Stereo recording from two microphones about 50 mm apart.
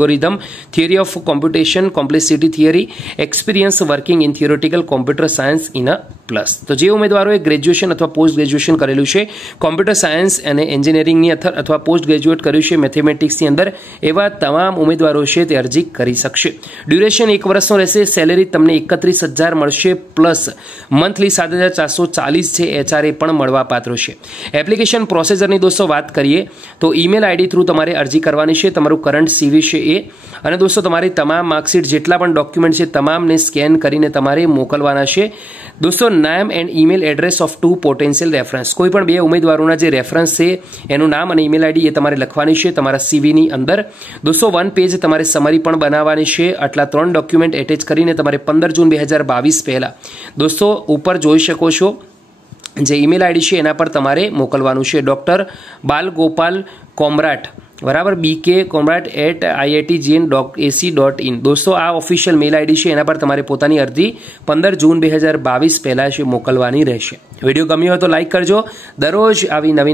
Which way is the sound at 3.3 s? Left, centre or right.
Right.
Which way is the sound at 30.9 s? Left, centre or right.
Centre.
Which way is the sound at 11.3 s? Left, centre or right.
Right.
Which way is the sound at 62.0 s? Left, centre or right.
Right.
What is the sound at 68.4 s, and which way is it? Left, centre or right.
Speech, right.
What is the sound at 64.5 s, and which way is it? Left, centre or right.
Speech, right.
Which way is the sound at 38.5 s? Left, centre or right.
Right.